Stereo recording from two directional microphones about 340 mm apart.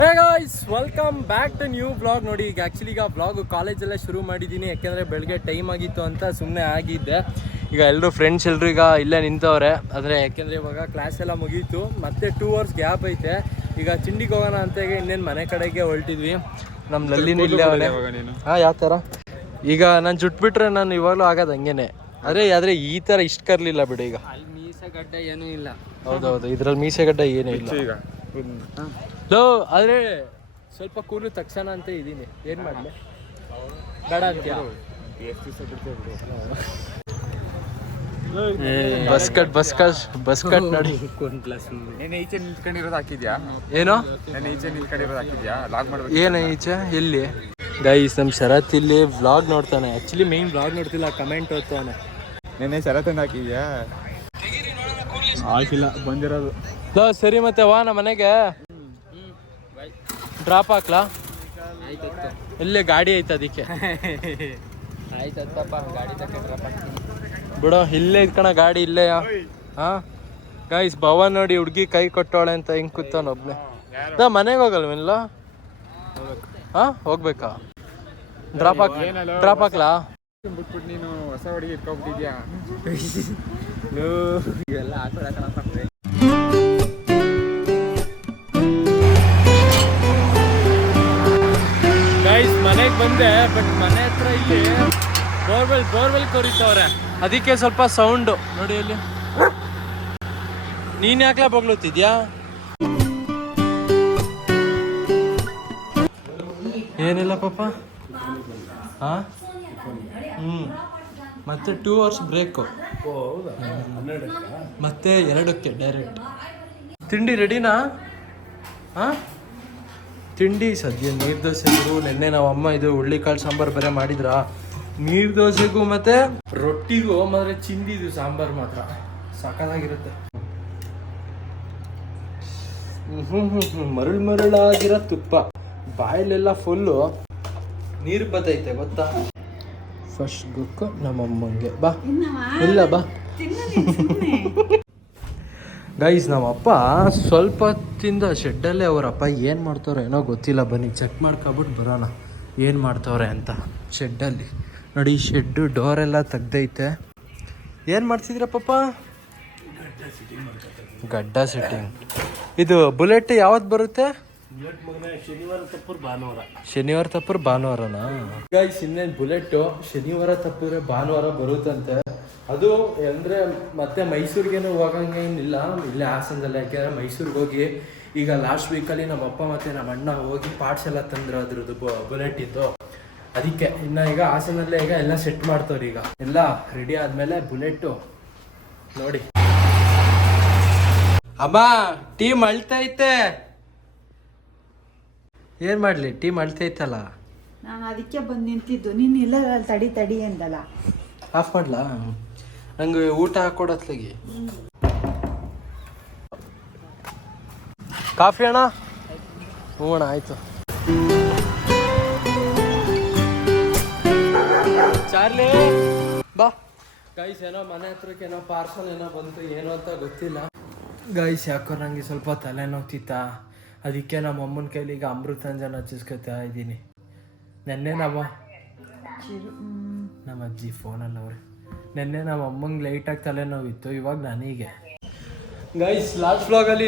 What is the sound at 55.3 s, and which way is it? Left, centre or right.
Speech, centre.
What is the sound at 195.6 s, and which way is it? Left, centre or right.
Speech, centre.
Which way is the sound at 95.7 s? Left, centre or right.
Centre.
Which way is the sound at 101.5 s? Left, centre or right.
Right.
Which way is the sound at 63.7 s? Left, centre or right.
Centre.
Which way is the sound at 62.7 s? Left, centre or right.
Left.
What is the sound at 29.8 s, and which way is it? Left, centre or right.
Speech, left.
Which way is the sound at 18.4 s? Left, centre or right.
Centre.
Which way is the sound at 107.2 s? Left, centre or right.
Centre.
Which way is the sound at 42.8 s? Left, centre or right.
Centre.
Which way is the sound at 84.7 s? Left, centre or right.
Centre.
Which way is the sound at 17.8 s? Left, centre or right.
Centre.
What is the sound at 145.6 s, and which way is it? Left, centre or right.
A man's voice, centre.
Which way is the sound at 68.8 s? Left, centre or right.
Centre.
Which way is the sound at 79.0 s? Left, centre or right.
Left.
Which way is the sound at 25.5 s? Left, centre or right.
Centre.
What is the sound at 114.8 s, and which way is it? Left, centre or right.
A man's voice, right.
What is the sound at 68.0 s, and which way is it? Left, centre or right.
Speech, left.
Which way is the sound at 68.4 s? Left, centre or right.
Left.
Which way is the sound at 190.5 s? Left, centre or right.
Centre.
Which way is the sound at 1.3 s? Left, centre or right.
Centre.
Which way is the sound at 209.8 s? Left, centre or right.
Centre.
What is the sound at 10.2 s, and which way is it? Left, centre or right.
Speech, centre.